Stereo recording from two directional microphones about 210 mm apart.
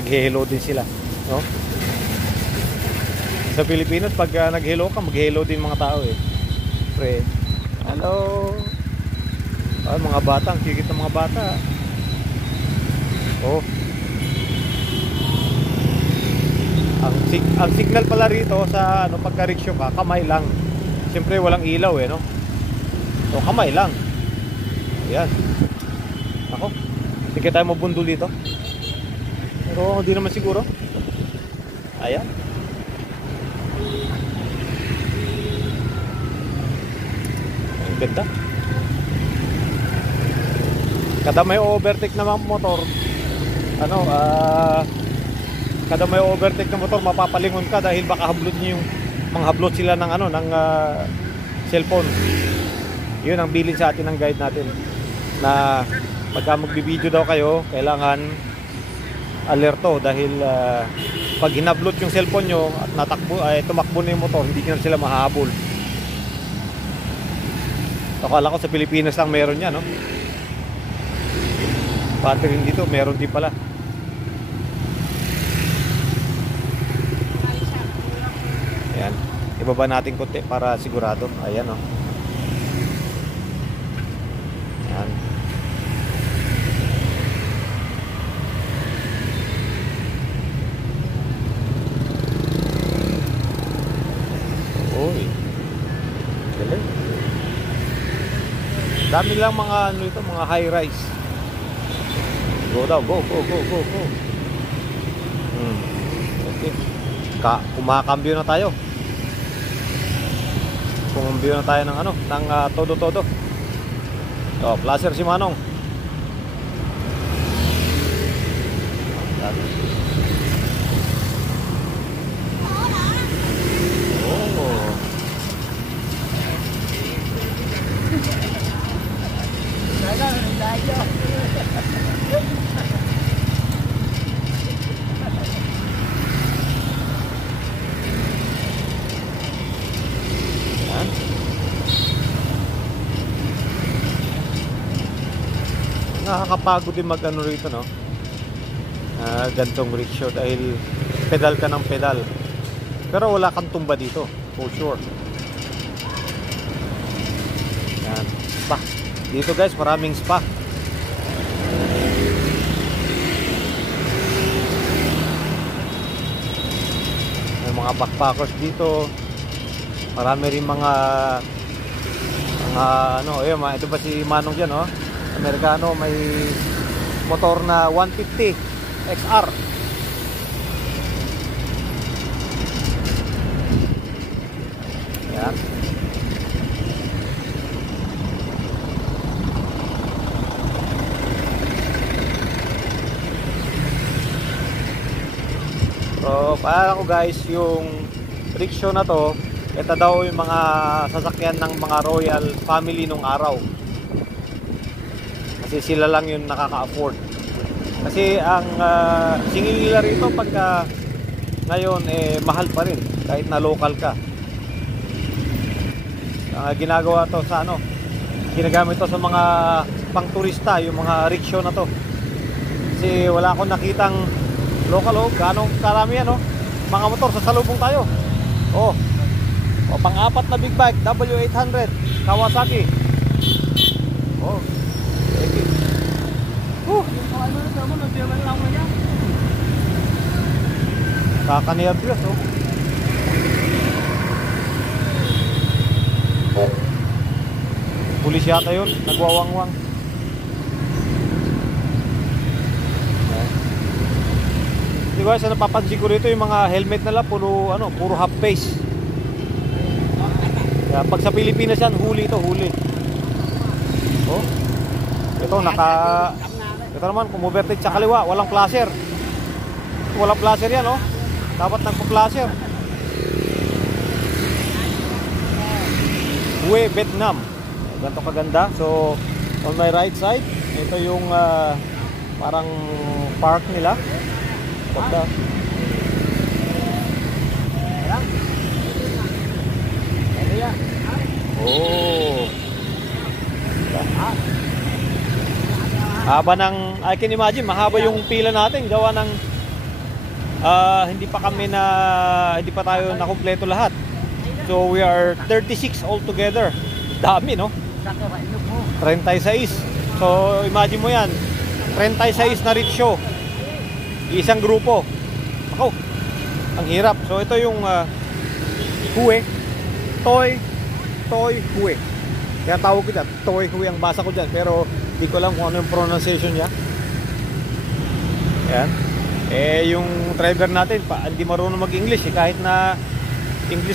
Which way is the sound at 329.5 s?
5° left (ahead or behind).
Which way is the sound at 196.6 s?
Centre (ahead or behind).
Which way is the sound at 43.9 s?
10° left (ahead or behind).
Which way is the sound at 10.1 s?
10° right (ahead or behind).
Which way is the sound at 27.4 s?
5° right (ahead or behind).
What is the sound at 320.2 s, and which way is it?
Speech, 10° left (ahead or behind).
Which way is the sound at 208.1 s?
Centre (ahead or behind).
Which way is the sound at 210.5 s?
Centre (ahead or behind).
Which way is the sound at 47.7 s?
Centre (ahead or behind).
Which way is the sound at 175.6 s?
15° right (ahead or behind).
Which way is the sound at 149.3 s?
Centre (ahead or behind).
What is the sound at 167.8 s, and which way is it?
Speech, 5° left (ahead or behind).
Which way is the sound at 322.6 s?
15° left (ahead or behind).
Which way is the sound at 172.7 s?
Centre (ahead or behind).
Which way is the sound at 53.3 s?
5° left (ahead or behind).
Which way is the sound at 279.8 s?
20° left (ahead or behind).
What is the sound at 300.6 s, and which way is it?
Speech, centre (ahead or behind).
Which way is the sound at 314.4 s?
5° right (ahead or behind).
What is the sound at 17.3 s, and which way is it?
Speech, 10° left (ahead or behind).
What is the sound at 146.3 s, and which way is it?
Speech, centre (ahead or behind).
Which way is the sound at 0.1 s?
Centre (ahead or behind).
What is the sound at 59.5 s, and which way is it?
Speech, 5° left (ahead or behind).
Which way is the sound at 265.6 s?
10° right (ahead or behind).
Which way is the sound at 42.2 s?
5° left (ahead or behind).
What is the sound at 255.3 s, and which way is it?
Speech, centre (ahead or behind).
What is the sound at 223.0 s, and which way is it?
Speech, centre (ahead or behind).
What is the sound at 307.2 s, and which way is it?
Speech, centre (ahead or behind).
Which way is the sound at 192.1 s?
50° left (ahead or behind).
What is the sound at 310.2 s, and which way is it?
Speech, centre (ahead or behind).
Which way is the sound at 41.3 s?
5° right (ahead or behind).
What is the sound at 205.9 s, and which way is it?
Speech, centre (ahead or behind).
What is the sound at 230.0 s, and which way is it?
Speech, 25° right (ahead or behind).